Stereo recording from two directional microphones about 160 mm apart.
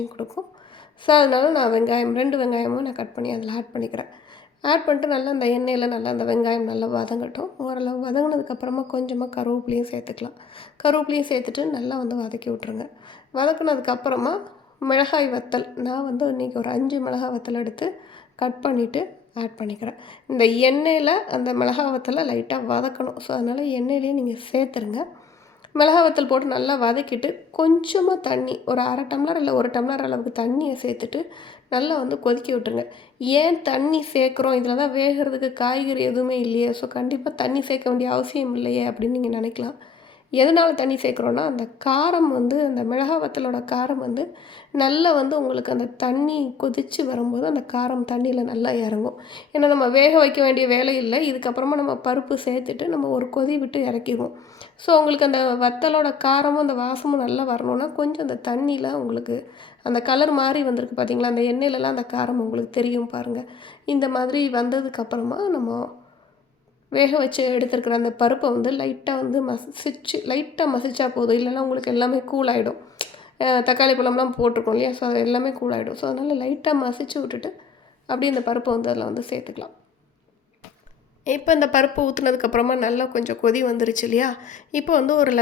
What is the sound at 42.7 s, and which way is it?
A woman's voice, 35° left (ahead or behind).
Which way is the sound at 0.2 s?
30° left (ahead or behind).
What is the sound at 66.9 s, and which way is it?
A woman's voice, 30° left (ahead or behind).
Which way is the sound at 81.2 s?
50° left (ahead or behind).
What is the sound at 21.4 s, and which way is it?
A woman's voice, 35° left (ahead or behind).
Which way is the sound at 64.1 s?
25° left (ahead or behind).